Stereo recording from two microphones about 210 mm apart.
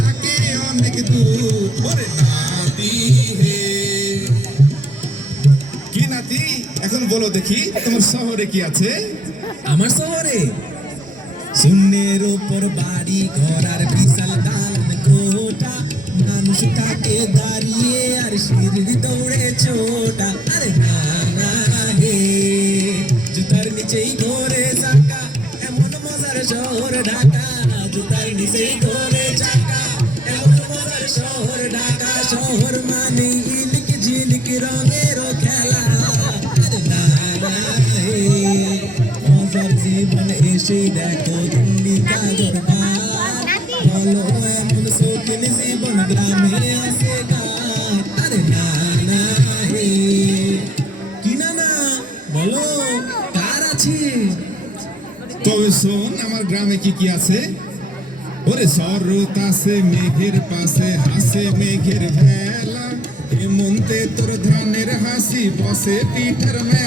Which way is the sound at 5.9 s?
35° right (ahead or behind).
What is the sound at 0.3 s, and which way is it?
Music, 40° right (ahead or behind).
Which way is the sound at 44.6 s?
40° right (ahead or behind).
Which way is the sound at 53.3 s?
40° right (ahead or behind).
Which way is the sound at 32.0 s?
40° right (ahead or behind).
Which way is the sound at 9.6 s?
35° right (ahead or behind).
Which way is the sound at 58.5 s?
40° right (ahead or behind).